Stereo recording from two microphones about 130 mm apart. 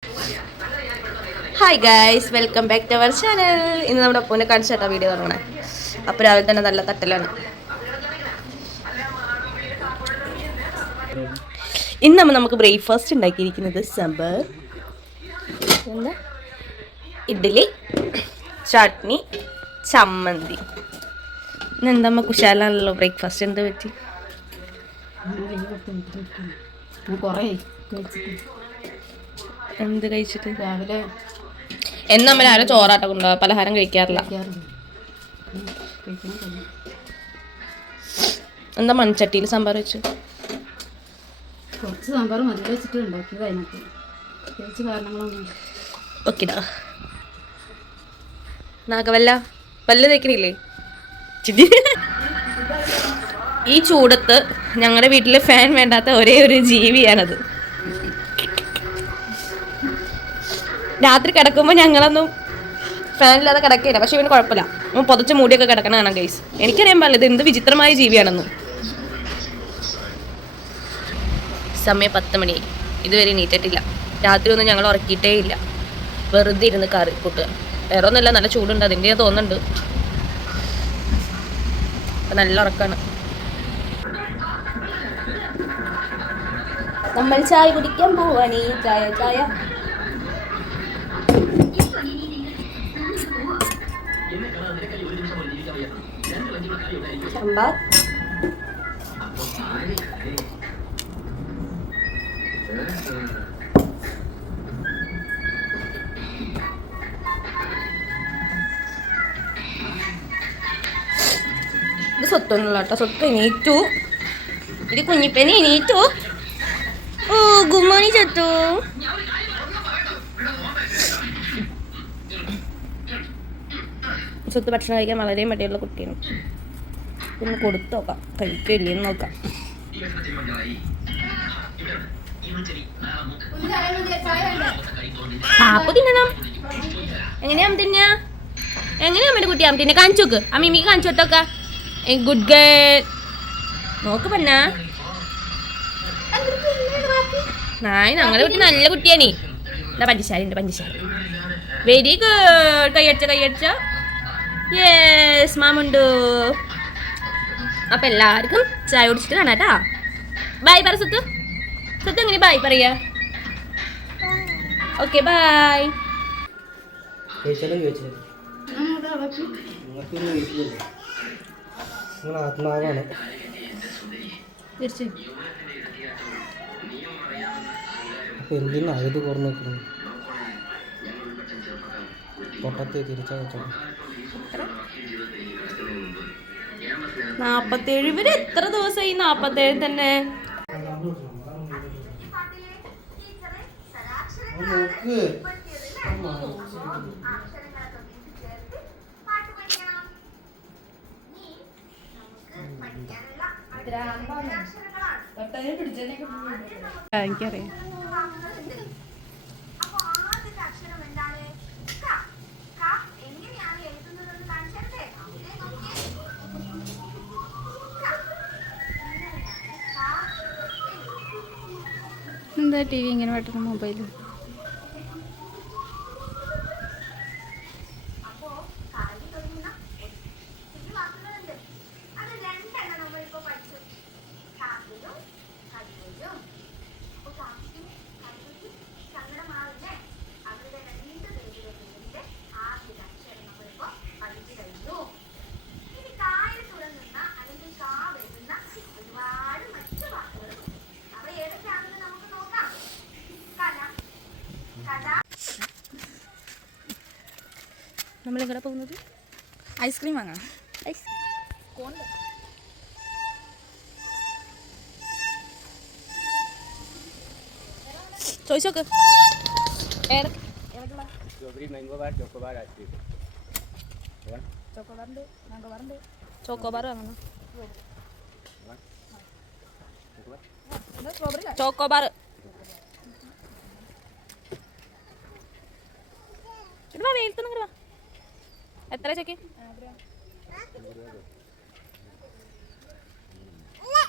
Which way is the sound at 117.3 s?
10° left (ahead or behind).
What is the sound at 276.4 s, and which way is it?
Speech, 40° left (ahead or behind).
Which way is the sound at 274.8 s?
15° left (ahead or behind).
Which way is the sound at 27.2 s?
10° left (ahead or behind).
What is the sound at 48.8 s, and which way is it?
A woman's voice, 20° left (ahead or behind).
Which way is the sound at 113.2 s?
15° left (ahead or behind).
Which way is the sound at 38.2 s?
30° left (ahead or behind).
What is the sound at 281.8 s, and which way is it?
Speech, 5° left (ahead or behind).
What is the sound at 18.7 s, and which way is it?
A woman's voice, 10° left (ahead or behind).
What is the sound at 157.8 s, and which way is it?
A woman's voice, 5° left (ahead or behind).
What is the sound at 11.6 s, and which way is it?
A woman's voice, 15° left (ahead or behind).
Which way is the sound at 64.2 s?
15° left (ahead or behind).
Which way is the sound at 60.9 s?
10° left (ahead or behind).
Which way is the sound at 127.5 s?
15° right (ahead or behind).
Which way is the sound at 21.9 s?
15° left (ahead or behind).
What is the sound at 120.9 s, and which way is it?
Music, 20° left (ahead or behind).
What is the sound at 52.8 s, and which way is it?
Speech, 25° left (ahead or behind).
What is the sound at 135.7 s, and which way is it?
A woman's voice, 5° right (ahead or behind).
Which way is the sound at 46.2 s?
15° left (ahead or behind).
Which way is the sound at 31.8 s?
35° left (ahead or behind).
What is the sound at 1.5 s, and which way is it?
A woman's voice, 15° left (ahead or behind).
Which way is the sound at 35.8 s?
50° left (ahead or behind).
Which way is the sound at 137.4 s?
20° right (ahead or behind).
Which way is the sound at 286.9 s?
20° left (ahead or behind).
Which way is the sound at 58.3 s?
20° left (ahead or behind).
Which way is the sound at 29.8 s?
30° left (ahead or behind).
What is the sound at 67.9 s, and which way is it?
Speech, 15° left (ahead or behind).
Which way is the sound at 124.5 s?
15° right (ahead or behind).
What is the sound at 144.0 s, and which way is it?
A woman's voice, 10° right (ahead or behind).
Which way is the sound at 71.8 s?
5° left (ahead or behind).